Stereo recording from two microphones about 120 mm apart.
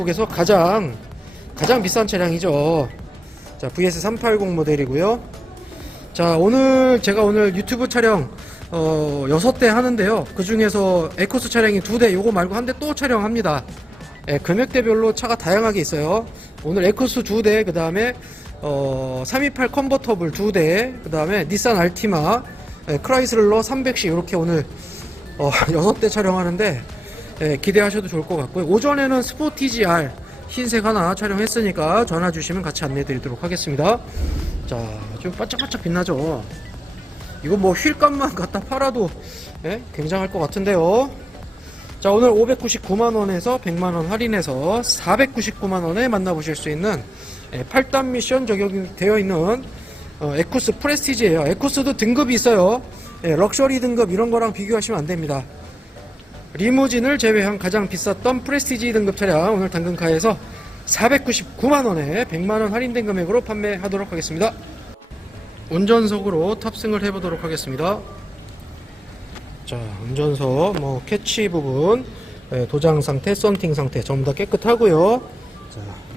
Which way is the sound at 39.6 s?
Centre (ahead or behind).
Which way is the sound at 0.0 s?
10° right (ahead or behind).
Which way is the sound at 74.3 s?
15° left (ahead or behind).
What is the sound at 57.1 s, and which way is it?
A man's voice, 10° right (ahead or behind).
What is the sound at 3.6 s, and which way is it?
Speech, 20° right (ahead or behind).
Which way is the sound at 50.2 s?
5° right (ahead or behind).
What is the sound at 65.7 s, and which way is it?
A man's voice, 5° right (ahead or behind).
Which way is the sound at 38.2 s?
20° right (ahead or behind).